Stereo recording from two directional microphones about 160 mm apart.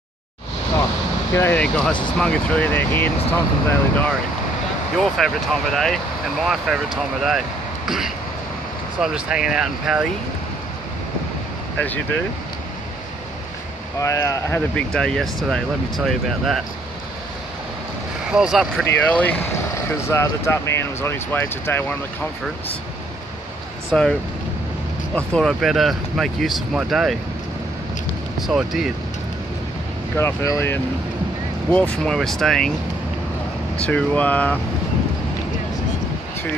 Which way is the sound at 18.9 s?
10° left (ahead or behind).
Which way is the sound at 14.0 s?
20° left (ahead or behind).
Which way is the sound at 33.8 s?
5° left (ahead or behind).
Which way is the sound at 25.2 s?
5° left (ahead or behind).